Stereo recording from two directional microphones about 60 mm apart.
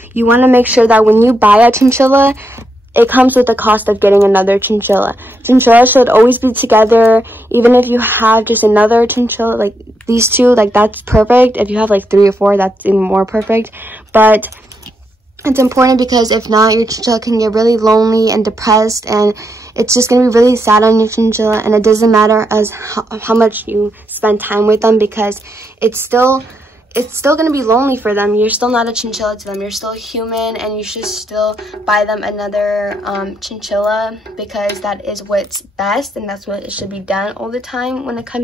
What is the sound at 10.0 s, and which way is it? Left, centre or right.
Speech, right.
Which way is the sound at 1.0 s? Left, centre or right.
Right.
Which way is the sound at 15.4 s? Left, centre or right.
Right.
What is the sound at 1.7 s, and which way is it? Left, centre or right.
Speech, right.